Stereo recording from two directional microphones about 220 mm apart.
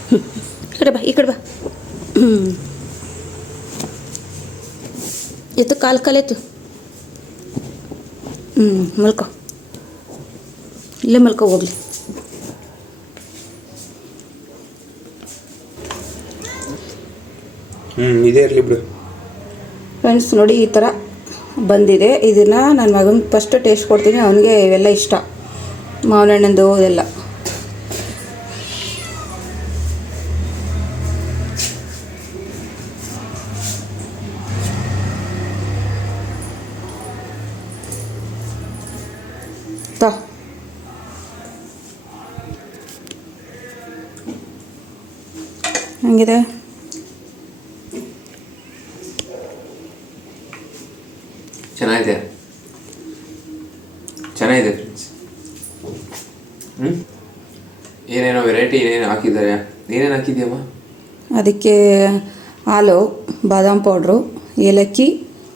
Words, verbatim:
इकडे बा इकडे बा येतो काल काल येतो मलका ले मलका ಹೋಗ್ಲಿ ಹ್ಮ್ ಇದೆ ಇರಲಿ ಬಿಡು ಫ್ರೆಂಡ್ಸ್ ನೋಡಿ ಈ ತರ ಬಂದಿದೆ ಇದನ್ನ ನನ್ನ ಮಗನಿಗೆ ಫಸ್ಟ್ ಟೇಸ್ಟ್ ಕೊಡ್ತೀನಿ ಅವನಿಗೆ ಇವೆಲ್ಲ ಇಷ್ಟ ಮಾವಿನ ಹಣ್ಣಿಂದು ಅದೆಲ್ಲ ತಾ ಹಂಗಿದೆ ಚೆನ್ನಾಗಿದೆ ಚೆನ್ನಾಗಿದೆ ಫ್ರೆಂಡ್ಸ್ ಹ್ಞೂ ಏನೇನೋ ವೆರೈಟಿ ಏನೇನು ಹಾಕಿದ್ದಾರೆ ಏನೇನು ಹಾಕಿದ್ಯಮ್ಮ ಅದಕ್ಕೆ ಹಾಲು ಬಾದಾಮ್ ಪೌಡ್ರು ಏಲಕ್ಕಿ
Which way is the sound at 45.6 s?
5° right (ahead or behind).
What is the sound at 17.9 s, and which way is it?
Speech, 30° right (ahead or behind).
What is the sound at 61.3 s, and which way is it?
Speech, 10° right (ahead or behind).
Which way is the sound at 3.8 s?
25° left (ahead or behind).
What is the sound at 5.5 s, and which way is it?
A woman's voice, 15° left (ahead or behind).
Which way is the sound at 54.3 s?
5° right (ahead or behind).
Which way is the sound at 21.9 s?
10° left (ahead or behind).